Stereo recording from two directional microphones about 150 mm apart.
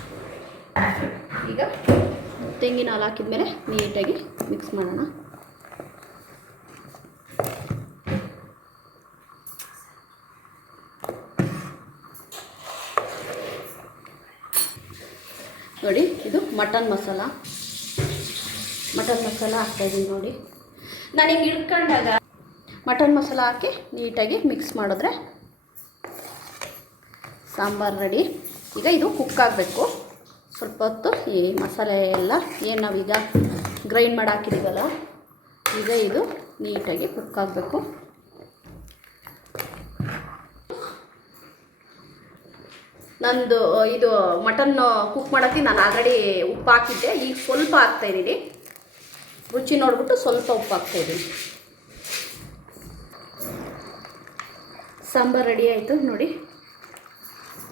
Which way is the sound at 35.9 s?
25° left (ahead or behind).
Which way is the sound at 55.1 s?
80° right.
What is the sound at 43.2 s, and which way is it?
A woman's voice, 25° left (ahead or behind).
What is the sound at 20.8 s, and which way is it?
A woman's voice, 25° left (ahead or behind).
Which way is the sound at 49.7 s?
20° left (ahead or behind).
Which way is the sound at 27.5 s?
20° left (ahead or behind).